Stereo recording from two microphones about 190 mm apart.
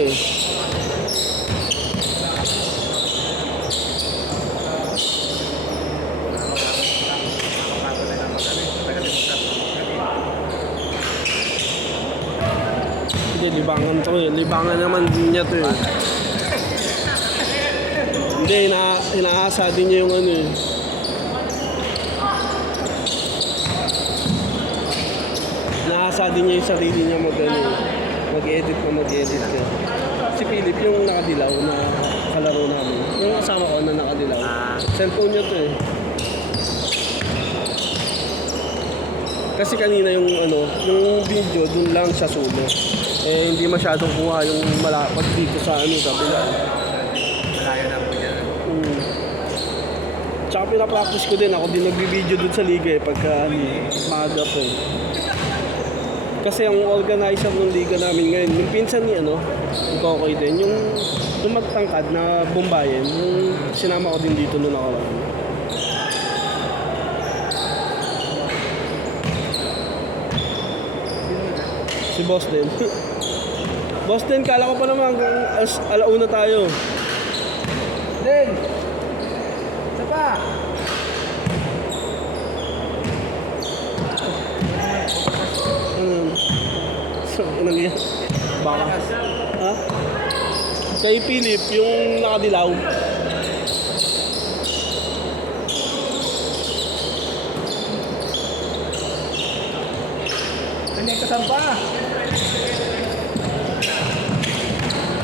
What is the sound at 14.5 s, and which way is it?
Speech, 15° right (ahead or behind).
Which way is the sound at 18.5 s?
40° left (ahead or behind).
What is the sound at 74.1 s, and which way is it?
Speech, 40° right (ahead or behind).